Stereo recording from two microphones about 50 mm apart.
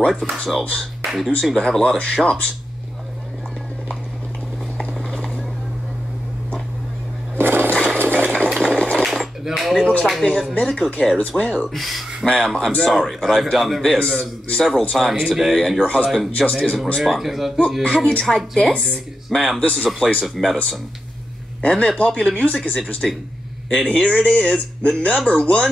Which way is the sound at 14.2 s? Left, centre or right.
Centre.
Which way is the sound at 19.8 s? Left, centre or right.
Centre.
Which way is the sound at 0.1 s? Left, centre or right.
Centre.